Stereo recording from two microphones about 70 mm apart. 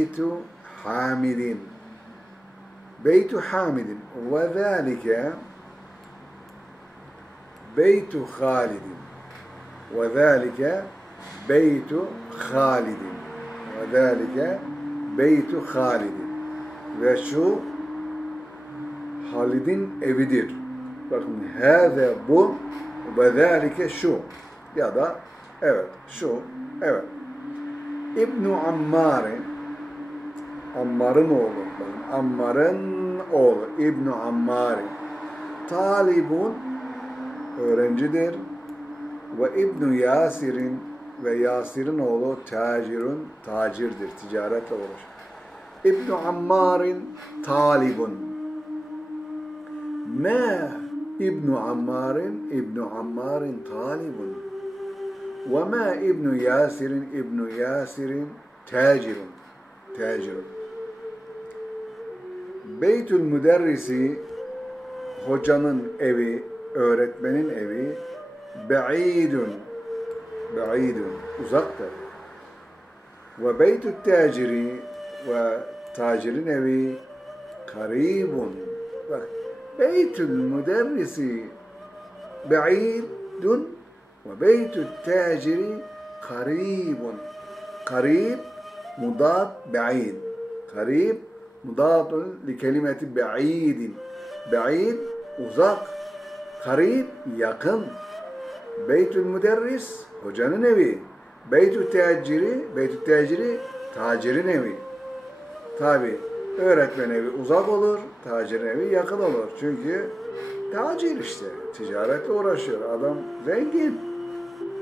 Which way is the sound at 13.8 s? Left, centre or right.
Centre.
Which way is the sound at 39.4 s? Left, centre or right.
Left.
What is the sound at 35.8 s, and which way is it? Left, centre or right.
Speech, centre.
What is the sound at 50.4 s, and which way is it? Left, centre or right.
A man's voice, centre.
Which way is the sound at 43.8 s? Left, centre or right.
Centre.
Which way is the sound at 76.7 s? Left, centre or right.
Centre.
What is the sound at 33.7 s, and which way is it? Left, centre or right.
Speech, left.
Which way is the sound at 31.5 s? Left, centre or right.
Centre.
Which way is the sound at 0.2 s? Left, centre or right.
Centre.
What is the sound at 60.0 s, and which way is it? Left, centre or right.
Speech, left.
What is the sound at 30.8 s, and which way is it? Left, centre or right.
Speech, centre.